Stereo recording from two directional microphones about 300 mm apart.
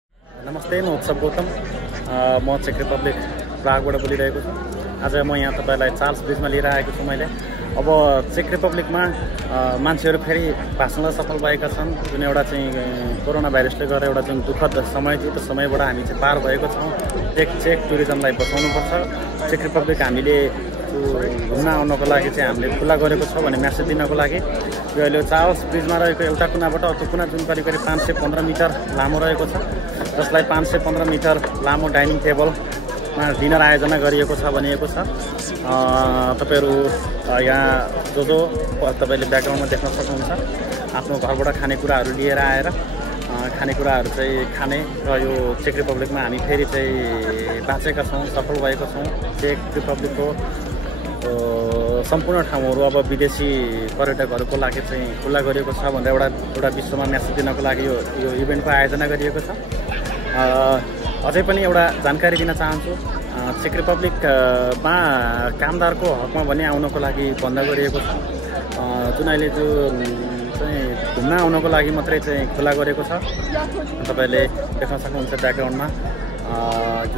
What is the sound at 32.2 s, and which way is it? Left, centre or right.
Speech, centre.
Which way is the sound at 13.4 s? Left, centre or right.
Centre.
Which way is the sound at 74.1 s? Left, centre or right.
Centre.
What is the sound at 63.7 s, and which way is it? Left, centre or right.
Speech, centre.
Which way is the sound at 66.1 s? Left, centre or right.
Centre.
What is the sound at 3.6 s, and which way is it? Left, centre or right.
Speech, centre.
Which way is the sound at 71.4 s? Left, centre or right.
Centre.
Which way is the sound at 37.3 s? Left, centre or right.
Centre.